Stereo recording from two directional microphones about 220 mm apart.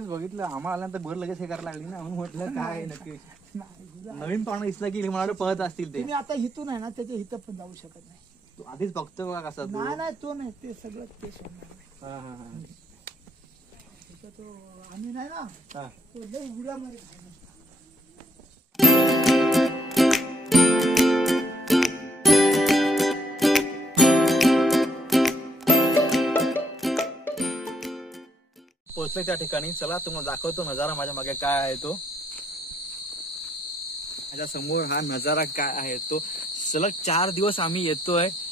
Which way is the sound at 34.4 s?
45° left (ahead or behind).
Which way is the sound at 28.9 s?
5° left (ahead or behind).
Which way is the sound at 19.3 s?
Centre (ahead or behind).